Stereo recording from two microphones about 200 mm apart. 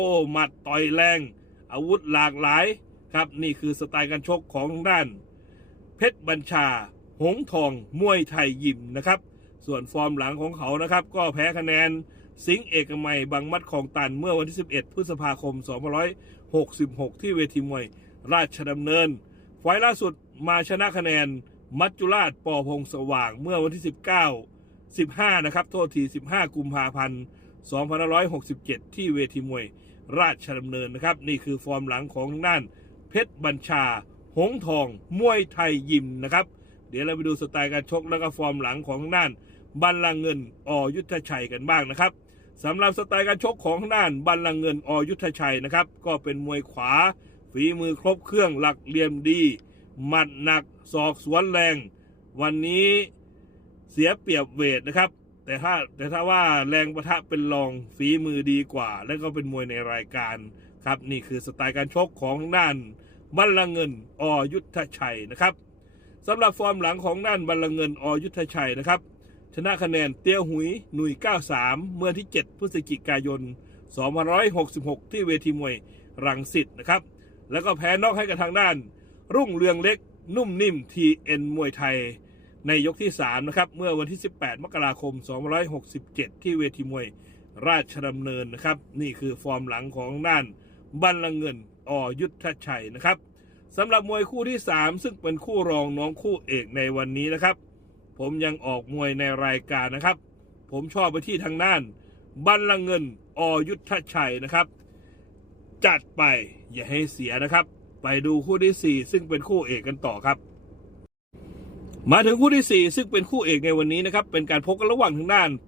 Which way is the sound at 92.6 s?
10° left (ahead or behind).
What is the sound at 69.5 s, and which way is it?
A man's voice, 10° left (ahead or behind).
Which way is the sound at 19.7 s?
45° left (ahead or behind).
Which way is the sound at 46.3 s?
10° left (ahead or behind).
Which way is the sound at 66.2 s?
10° left (ahead or behind).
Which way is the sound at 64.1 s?
10° left (ahead or behind).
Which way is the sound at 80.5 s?
10° left (ahead or behind).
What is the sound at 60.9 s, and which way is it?
Speech, 10° left (ahead or behind).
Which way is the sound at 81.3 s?
45° left (ahead or behind).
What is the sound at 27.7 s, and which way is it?
Speech, 10° left (ahead or behind).